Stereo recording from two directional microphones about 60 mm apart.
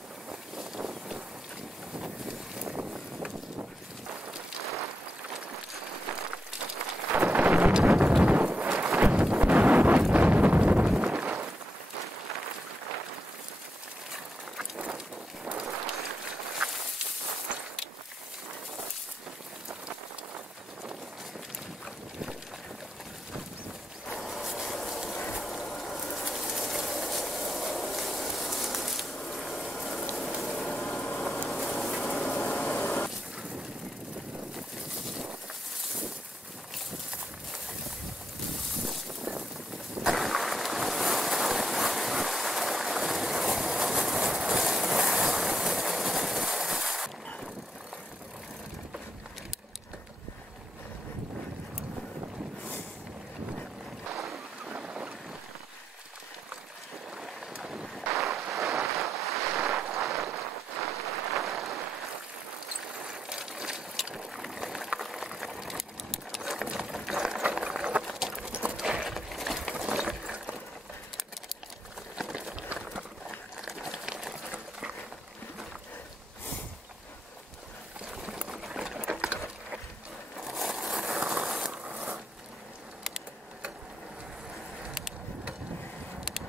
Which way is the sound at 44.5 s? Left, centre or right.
Centre.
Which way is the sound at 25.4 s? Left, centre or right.
Centre.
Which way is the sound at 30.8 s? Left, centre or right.
Left.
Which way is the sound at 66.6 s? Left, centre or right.
Centre.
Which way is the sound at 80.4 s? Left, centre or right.
Centre.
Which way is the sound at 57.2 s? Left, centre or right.
Centre.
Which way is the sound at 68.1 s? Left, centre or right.
Centre.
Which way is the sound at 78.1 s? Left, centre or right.
Centre.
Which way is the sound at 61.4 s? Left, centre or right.
Right.